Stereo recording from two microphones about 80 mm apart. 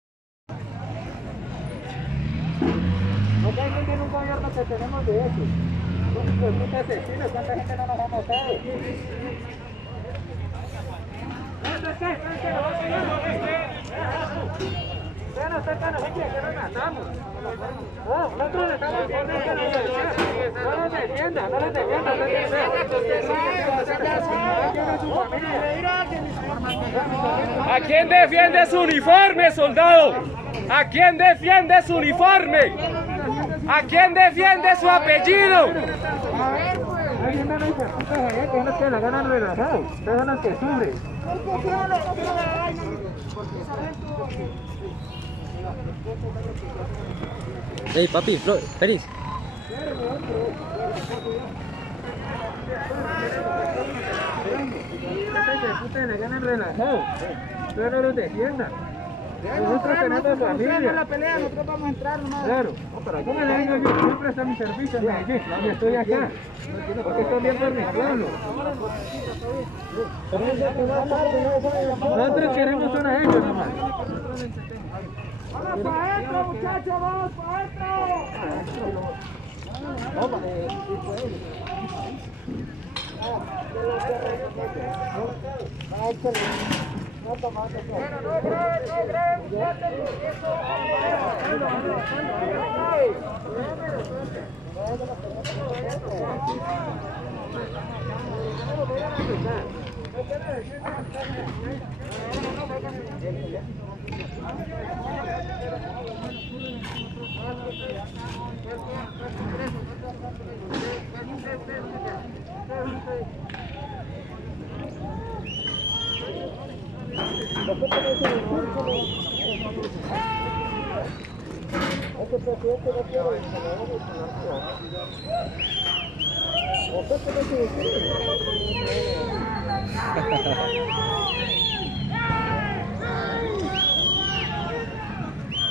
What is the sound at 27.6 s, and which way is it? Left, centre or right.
A man's voice, centre.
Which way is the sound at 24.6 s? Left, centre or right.
Centre.